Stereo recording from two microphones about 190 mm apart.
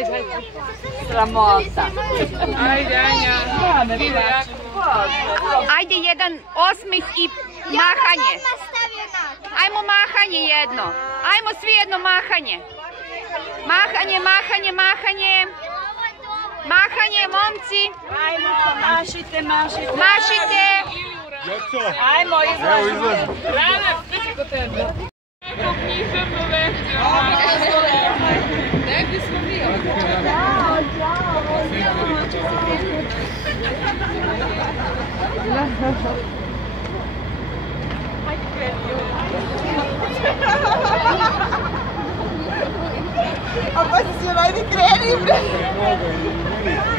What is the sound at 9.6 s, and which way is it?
A woman's voice, 15° left (ahead or behind).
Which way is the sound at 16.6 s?
10° left (ahead or behind).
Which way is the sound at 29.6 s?
70° left (ahead or behind).